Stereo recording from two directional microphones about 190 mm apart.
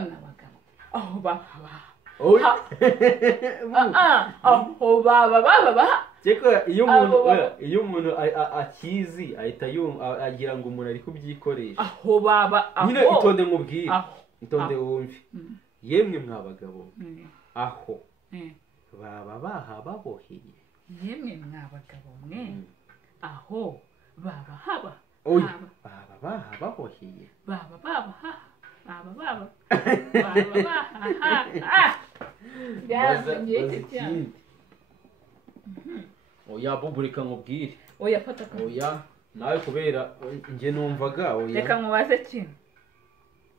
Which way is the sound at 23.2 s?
10° right (ahead or behind).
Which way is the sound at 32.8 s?
20° right (ahead or behind).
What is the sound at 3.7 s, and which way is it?
Speech, 5° right (ahead or behind).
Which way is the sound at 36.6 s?
25° right (ahead or behind).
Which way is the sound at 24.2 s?
10° right (ahead or behind).